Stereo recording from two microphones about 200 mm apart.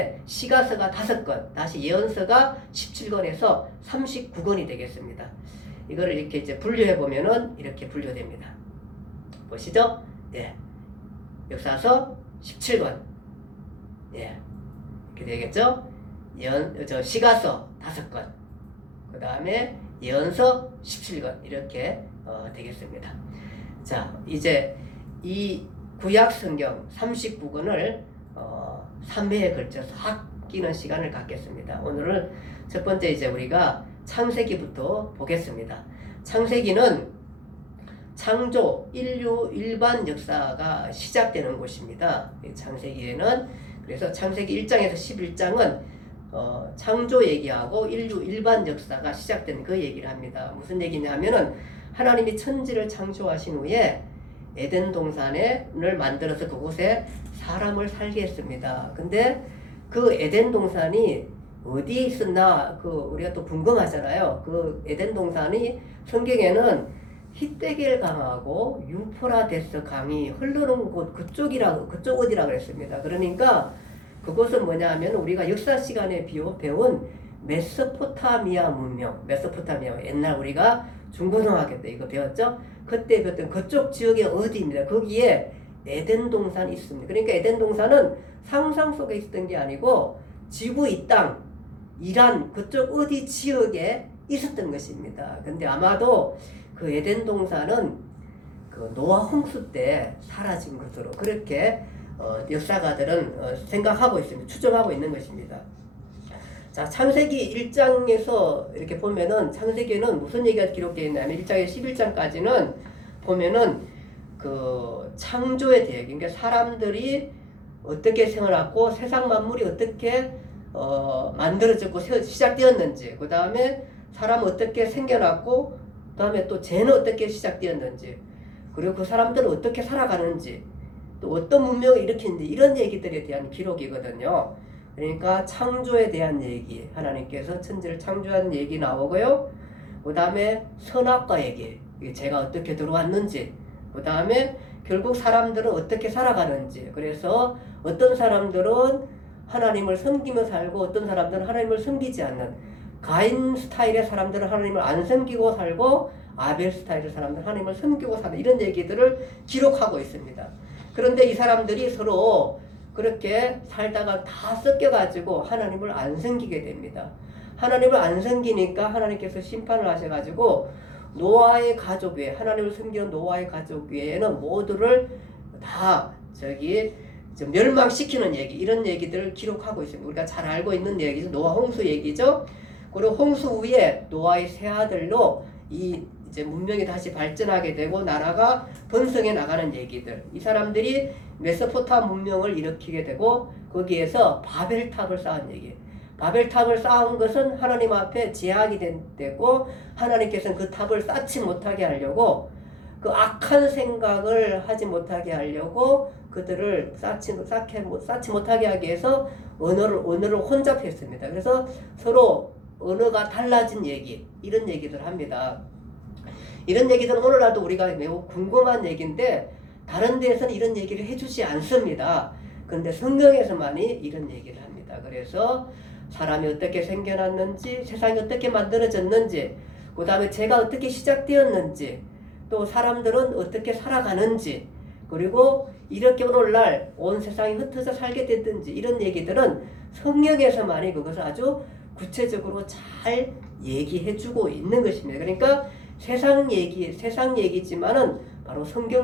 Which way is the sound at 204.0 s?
30° right (ahead or behind).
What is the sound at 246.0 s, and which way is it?
Speech, 30° right (ahead or behind).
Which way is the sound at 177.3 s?
30° right (ahead or behind).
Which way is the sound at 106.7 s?
30° right (ahead or behind).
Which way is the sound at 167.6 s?
30° right (ahead or behind).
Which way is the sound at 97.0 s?
55° right (ahead or behind).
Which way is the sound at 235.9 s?
30° right (ahead or behind).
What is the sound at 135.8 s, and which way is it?
Speech, 30° right (ahead or behind).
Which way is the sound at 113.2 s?
30° right (ahead or behind).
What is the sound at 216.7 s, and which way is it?
A woman's voice, 30° right (ahead or behind).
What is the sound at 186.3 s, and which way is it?
Speech, 30° right (ahead or behind).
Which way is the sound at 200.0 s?
30° right (ahead or behind).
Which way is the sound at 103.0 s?
30° right (ahead or behind).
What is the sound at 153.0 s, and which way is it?
Speech, 30° right (ahead or behind).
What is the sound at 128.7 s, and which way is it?
A man's voice, 30° right (ahead or behind).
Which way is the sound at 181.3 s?
30° right (ahead or behind).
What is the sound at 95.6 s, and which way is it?
Speech, 55° right (ahead or behind).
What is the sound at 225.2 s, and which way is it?
A woman's voice, 30° right (ahead or behind).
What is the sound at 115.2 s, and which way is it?
A man's voice, 30° right (ahead or behind).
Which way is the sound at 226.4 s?
30° right (ahead or behind).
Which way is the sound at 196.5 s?
30° right (ahead or behind).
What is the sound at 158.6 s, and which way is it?
Speech, 30° right (ahead or behind).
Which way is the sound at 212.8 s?
30° right (ahead or behind).